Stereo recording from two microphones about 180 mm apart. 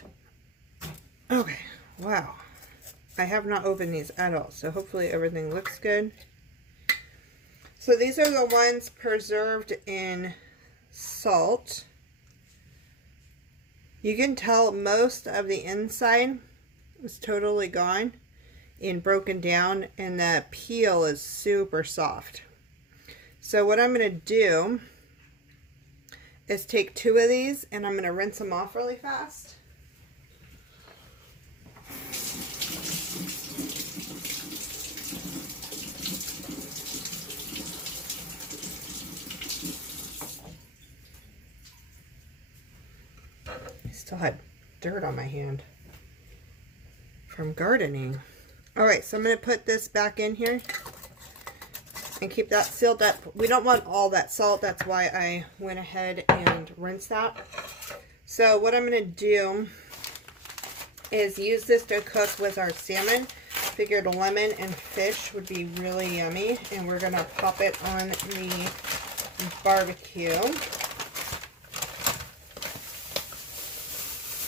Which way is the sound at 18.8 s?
55° right (ahead or behind).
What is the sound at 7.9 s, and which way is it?
Speech, 60° right (ahead or behind).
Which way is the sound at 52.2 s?
60° right (ahead or behind).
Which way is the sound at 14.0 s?
60° right (ahead or behind).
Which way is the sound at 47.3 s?
60° right (ahead or behind).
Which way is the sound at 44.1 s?
65° right (ahead or behind).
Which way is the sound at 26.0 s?
55° right (ahead or behind).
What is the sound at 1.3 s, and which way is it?
Speech, 50° right (ahead or behind).